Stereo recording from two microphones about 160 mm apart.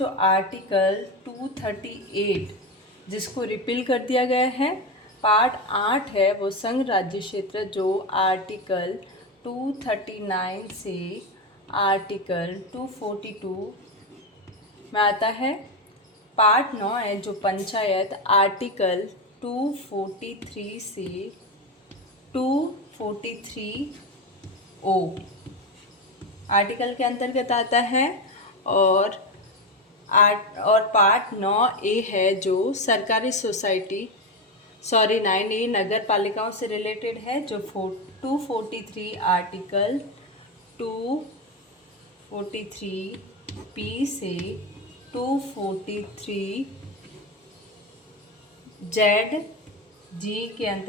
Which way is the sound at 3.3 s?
30° left (ahead or behind).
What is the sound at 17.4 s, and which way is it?
A woman's voice, 35° left (ahead or behind).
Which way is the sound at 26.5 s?
45° left (ahead or behind).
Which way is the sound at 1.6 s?
35° left (ahead or behind).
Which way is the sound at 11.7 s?
35° left (ahead or behind).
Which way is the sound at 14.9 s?
35° left (ahead or behind).